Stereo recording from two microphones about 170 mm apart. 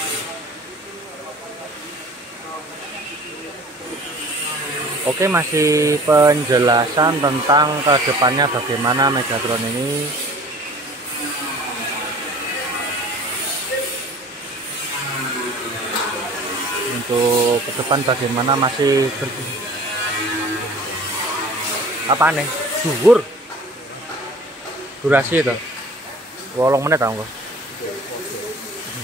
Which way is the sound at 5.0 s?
15° right (ahead or behind).